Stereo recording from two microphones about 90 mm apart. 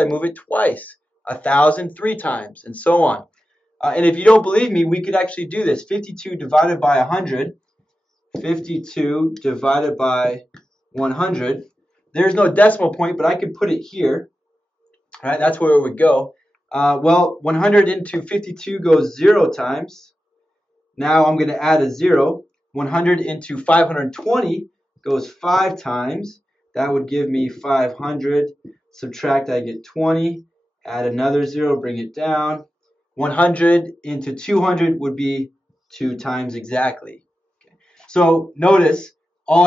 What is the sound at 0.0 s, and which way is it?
Speech, 15° left (ahead or behind).